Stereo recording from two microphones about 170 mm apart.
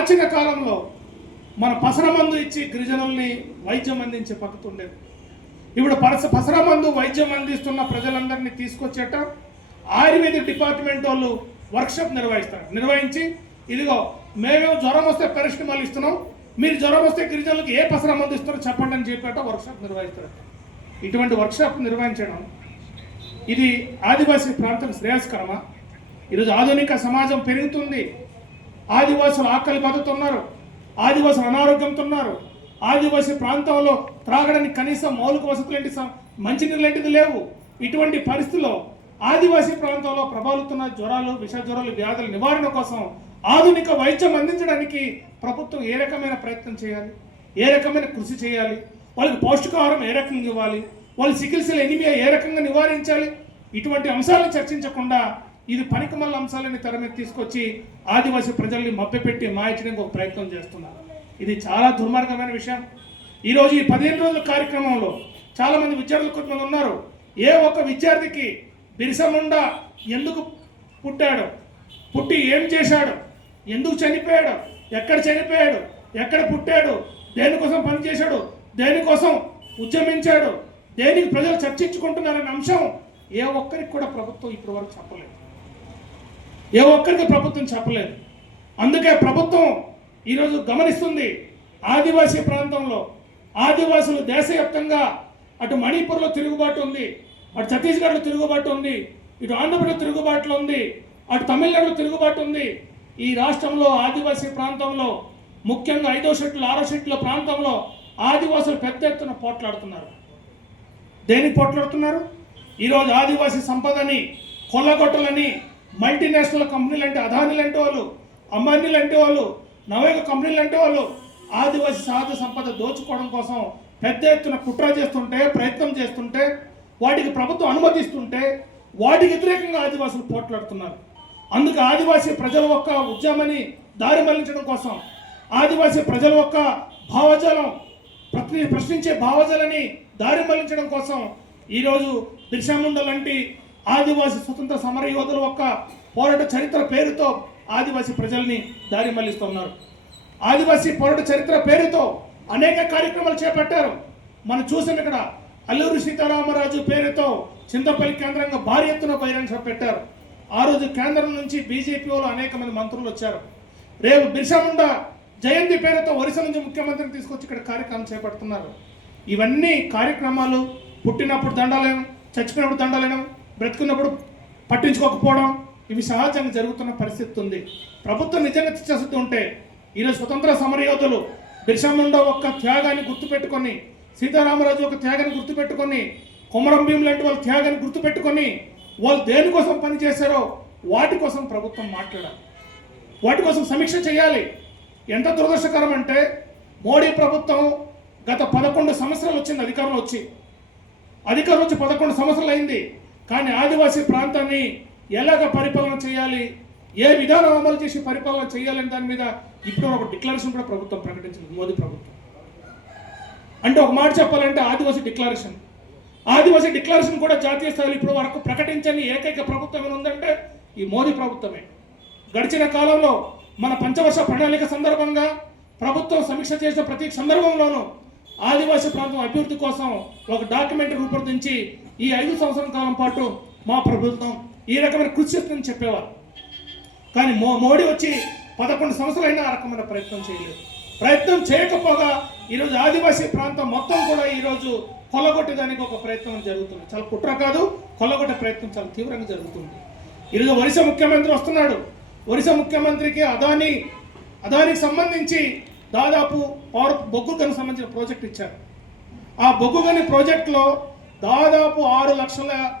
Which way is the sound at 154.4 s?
50° left (ahead or behind).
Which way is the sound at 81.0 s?
55° left (ahead or behind).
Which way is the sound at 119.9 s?
45° left (ahead or behind).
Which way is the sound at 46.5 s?
50° left (ahead or behind).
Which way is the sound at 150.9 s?
45° left (ahead or behind).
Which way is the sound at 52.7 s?
50° left (ahead or behind).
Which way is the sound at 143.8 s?
45° left (ahead or behind).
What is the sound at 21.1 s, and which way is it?
Speech, 60° left (ahead or behind).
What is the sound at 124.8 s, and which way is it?
A man's voice, 50° left (ahead or behind).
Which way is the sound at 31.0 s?
45° left (ahead or behind).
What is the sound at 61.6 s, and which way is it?
A man's voice, 55° left (ahead or behind).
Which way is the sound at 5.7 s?
60° left (ahead or behind).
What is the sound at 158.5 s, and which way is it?
A man's voice, 50° left (ahead or behind).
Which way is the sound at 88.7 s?
60° left (ahead or behind).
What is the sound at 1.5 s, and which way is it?
Speech, 60° left (ahead or behind).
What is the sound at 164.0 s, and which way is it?
A man's voice, 50° left (ahead or behind).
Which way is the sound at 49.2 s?
50° left (ahead or behind).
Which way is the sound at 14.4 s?
60° left (ahead or behind).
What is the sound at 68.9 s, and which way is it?
A man's voice, 50° left (ahead or behind).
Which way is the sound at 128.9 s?
40° left (ahead or behind).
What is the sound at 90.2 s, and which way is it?
A woman's voice, 55° left (ahead or behind).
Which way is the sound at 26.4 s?
60° left (ahead or behind).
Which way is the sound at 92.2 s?
40° left (ahead or behind).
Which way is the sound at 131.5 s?
45° left (ahead or behind).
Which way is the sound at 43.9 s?
45° left (ahead or behind).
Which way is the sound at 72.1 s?
55° left (ahead or behind).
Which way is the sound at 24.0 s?
60° left (ahead or behind).